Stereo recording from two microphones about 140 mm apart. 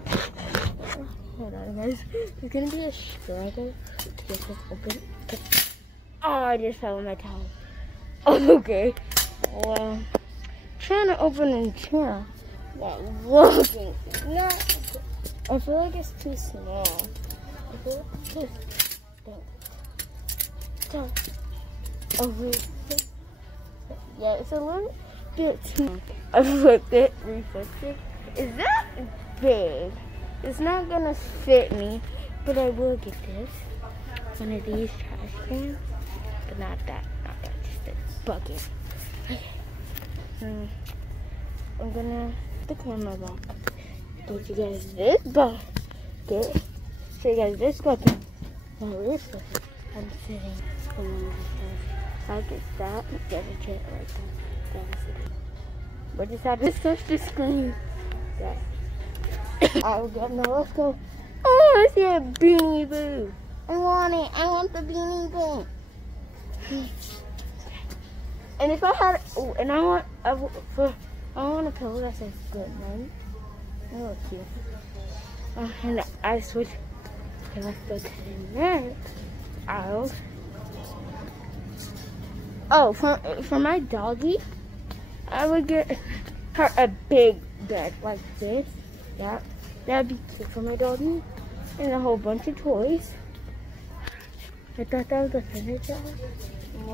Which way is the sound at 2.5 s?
25° left (ahead or behind).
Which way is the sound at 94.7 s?
15° left (ahead or behind).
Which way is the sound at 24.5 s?
20° right (ahead or behind).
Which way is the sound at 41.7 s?
25° right (ahead or behind).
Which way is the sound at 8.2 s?
Centre (ahead or behind).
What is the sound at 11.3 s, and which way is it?
Speech, 10° right (ahead or behind).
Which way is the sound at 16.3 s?
60° right (ahead or behind).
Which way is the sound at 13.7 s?
40° right (ahead or behind).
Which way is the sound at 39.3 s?
25° right (ahead or behind).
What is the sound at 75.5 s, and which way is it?
Speech, 10° right (ahead or behind).